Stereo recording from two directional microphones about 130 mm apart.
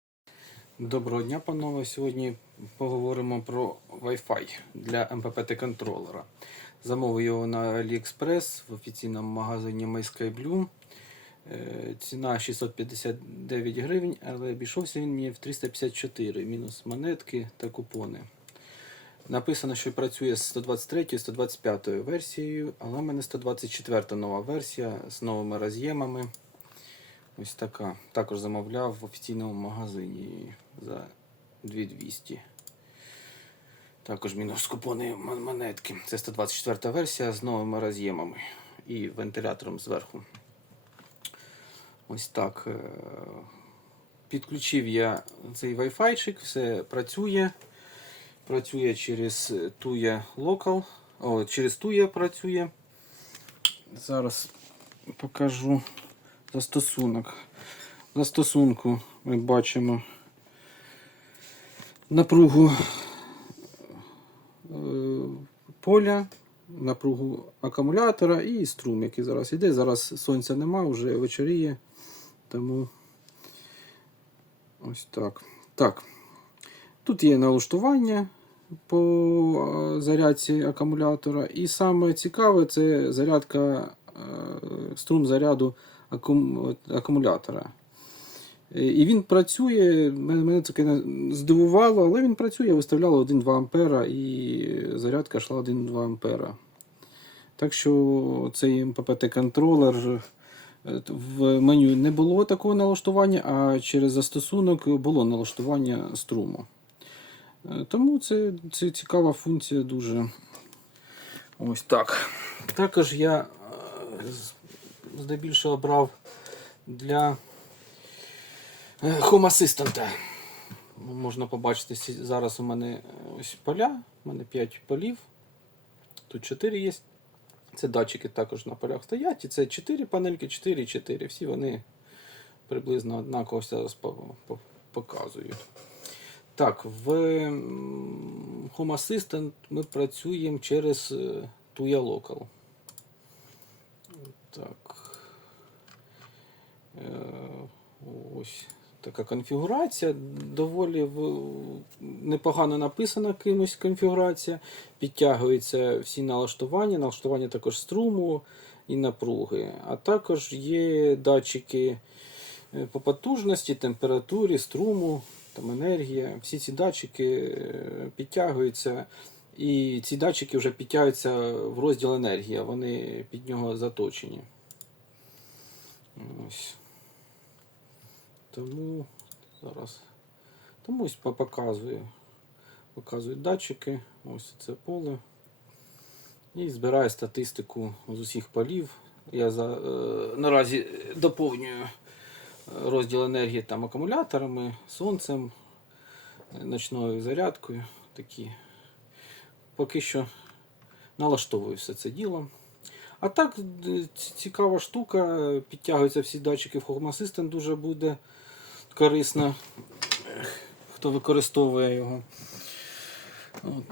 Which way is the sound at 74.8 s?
25° left (ahead or behind).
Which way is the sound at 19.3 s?
35° left (ahead or behind).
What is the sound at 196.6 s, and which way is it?
Speech, 45° left (ahead or behind).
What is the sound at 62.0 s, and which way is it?
Speech, 30° left (ahead or behind).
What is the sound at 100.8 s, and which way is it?
Speech, 40° left (ahead or behind).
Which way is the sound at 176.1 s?
45° left (ahead or behind).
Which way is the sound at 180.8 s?
40° left (ahead or behind).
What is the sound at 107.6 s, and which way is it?
Speech, 40° left (ahead or behind).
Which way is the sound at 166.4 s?
35° left (ahead or behind).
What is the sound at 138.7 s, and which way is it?
Speech, 45° left (ahead or behind).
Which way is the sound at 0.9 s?
45° left (ahead or behind).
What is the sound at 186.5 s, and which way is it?
Speech, 45° left (ahead or behind).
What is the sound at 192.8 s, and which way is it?
Speech, 55° left (ahead or behind).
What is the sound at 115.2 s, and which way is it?
Speech, 40° left (ahead or behind).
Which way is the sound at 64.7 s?
35° left (ahead or behind).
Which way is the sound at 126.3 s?
40° left (ahead or behind).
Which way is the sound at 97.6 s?
35° left (ahead or behind).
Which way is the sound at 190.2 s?
65° left (ahead or behind).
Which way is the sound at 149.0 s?
45° left (ahead or behind).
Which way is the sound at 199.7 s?
50° left (ahead or behind).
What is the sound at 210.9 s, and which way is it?
Speech, 55° left (ahead or behind).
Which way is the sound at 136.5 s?
55° left (ahead or behind).